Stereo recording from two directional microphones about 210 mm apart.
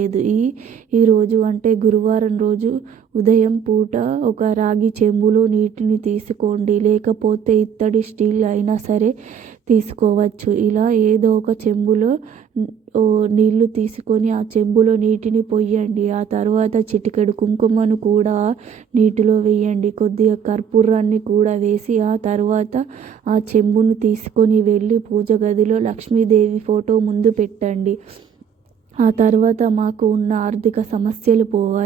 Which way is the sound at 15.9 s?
35° right (ahead or behind).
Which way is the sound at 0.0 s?
35° right (ahead or behind).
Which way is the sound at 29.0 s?
35° right (ahead or behind).